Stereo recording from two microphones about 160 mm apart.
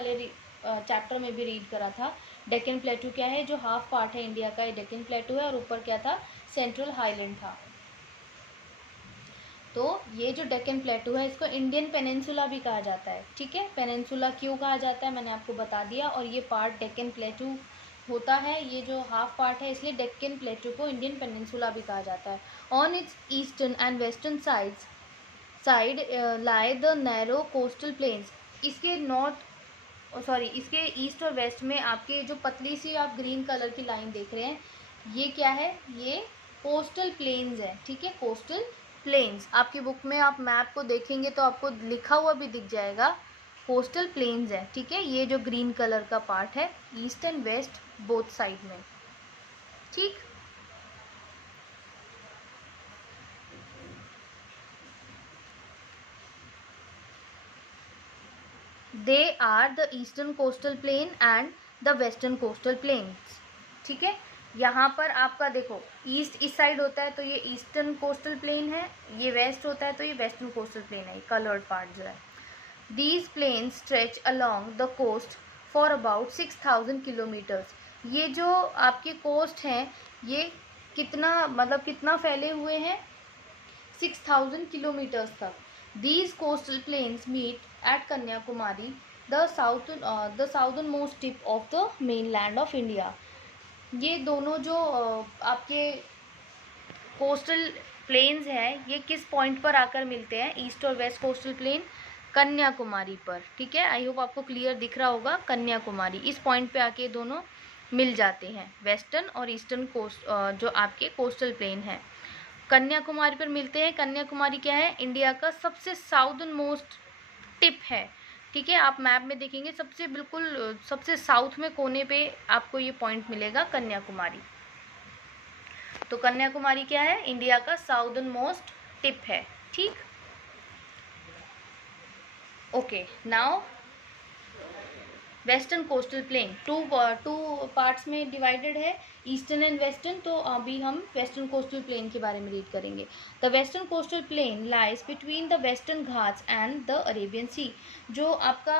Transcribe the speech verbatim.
Chapter में भी read करा था। डेक्कन प्लेटू क्या है, जो हाफ पार्ट है इंडिया का, ये डेक्कन प्लेटू है और ऊपर क्या था, सेंट्रल हाईलैंड था। तो ये जो डेक्कन प्लेटू है इसको इंडियन पेनिनसुला भी कहा जाता है, ठीक है। पेनिनसुला क्यों कहा जाता है मैंने आपको बता दिया। और ये पार्ट डेक्कन प्लेटू होता है, ये जो हाफ पार्ट है, इसलिए डेक्कन प्लेटू को इंडियन पेनिनसुला भी कहा जाता है। On it's eastern and western sides side lie the narrow coastal planes. इसके नॉर्थ सॉरी इसके ईस्ट और वेस्ट में आपके जो पतली सी आप ग्रीन कलर की लाइन देख रहे हैं, ये क्या है, ये कोस्टल प्लेन्स है, ठीक है, कोस्टल प्लेन्स। आपकी बुक में आप मैप को देखेंगे तो आपको लिखा हुआ भी दिख जाएगा, कोस्टल प्लेन्स है, ठीक है। ये जो ग्रीन कलर का पार्ट है, east and waste both side में, ठीक। They are the eastern coastal plain and the western coastal plains, ठीक है। यहाँ पर आपका देखो ईस्ट इस साइड होता है तो ये ईस्टर्न कोस्टल प्लेन है, ये वेस्ट होता है तो ये वेस्टर्न कोस्टल प्लेन है, कलर्ड पार्ट जो है। These plains stretch along the coast for about six thousand kilometers। ये जो आपके कोस्ट हैं ये कितना मतलब कितना फैले हुए हैं, six thousand किलोमीटर्स तक। These coastal plains meet at Kanyakumari, the south uh, the southernmost tip of the mainland of India। ये दोनों जो uh, आपके कोस्टल प्लेन्स हैं ये किस पॉइंट पर आकर मिलते हैं, ईस्ट और वेस्ट कोस्टल प्लेन कन्याकुमारी पर, ठीक है। आई होप आपको क्लियर दिख रहा होगा, कन्याकुमारी इस पॉइंट पे आके दोनों मिल जाते हैं, वेस्टर्न और ईस्टर्न कोस्ट uh, जो आपके कोस्टल प्लेन हैं कन्याकुमारी पर मिलते हैं। कन्याकुमारी क्या है, इंडिया का सबसे साउदर्न मोस्ट टिप है, ठीक है। आप मैप में देखेंगे सबसे बिल्कुल सबसे साउथ में कोने पे आपको ये पॉइंट मिलेगा कन्याकुमारी। तो कन्याकुमारी क्या है, इंडिया का साउदर्न मोस्ट टिप है, ठीक। Okay, now western coastal plain to two parts में डिवाइडेड है, ईस्टर्न एंड वेस्टर्न। तो अभी हम वेस्टर्न कोस्टल प्लेन के बारे में रीड करेंगे। The western coastal plain lies between the western Ghats and the Arabian सी। जो आपका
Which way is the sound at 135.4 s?
25° left (ahead or behind).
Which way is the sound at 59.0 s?
25° left (ahead or behind).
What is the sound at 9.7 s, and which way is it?
A woman's voice, 30° left (ahead or behind).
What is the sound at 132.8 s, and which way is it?
A woman's voice, 25° left (ahead or behind).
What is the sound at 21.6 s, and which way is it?
A woman's voice, 20° left (ahead or behind).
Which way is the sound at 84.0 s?
25° left (ahead or behind).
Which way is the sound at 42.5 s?
25° left (ahead or behind).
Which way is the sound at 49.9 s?
20° left (ahead or behind).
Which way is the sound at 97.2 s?
30° left (ahead or behind).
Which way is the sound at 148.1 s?
55° left (ahead or behind).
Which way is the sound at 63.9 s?
15° left (ahead or behind).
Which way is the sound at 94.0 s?
30° left (ahead or behind).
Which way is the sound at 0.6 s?
35° left (ahead or behind).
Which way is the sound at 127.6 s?
15° left (ahead or behind).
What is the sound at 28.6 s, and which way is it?
A woman's voice, 15° left (ahead or behind).